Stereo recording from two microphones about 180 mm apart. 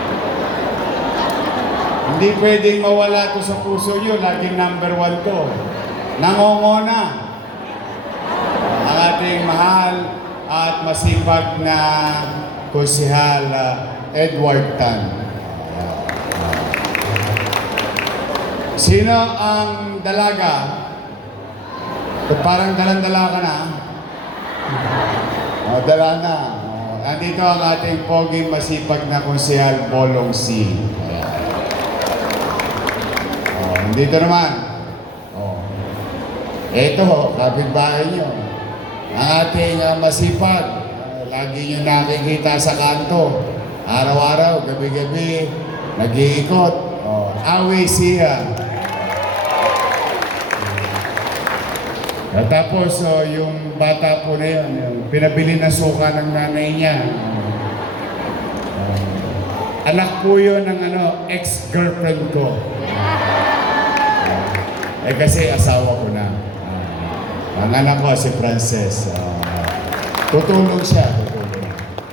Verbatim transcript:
Hindi pwedeng mawala to sa puso nyo. Laging number one to. Nangongona ang ating mahal at masipag na Konsehal uh, Edward Tan. Sino ang dalaga? Parang dalang-dala ka na. O, dala na. O, andito ang ating poging masipag na Konsehal Bolong C. O, andito naman. O, eto, kapitbahay nyo. Ang ating uh, masipag. Lagi nyo nakikita sa kanto. Araw-araw, gabi-gabi, nag-iikot. Oh, Awe siya. At tapos, oh, yung bata po na yun, yung pinabili na suka ng nanay niya. Oh, anak po yun ng ano, ex-girlfriend ko. Oh, eh kasi asawa ko na. Oh, ang anak ko si Frances. Oh, tutulong siya.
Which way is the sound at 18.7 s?
35° right (ahead or behind).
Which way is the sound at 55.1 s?
70° right (ahead or behind).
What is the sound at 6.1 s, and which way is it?
A man's voice, 30° right (ahead or behind).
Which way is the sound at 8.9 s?
30° right (ahead or behind).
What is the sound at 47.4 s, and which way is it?
A man's voice, 45° right (ahead or behind).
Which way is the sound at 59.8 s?
65° right (ahead or behind).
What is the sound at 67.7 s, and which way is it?
A man's voice, 50° right (ahead or behind).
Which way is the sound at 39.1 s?
45° right (ahead or behind).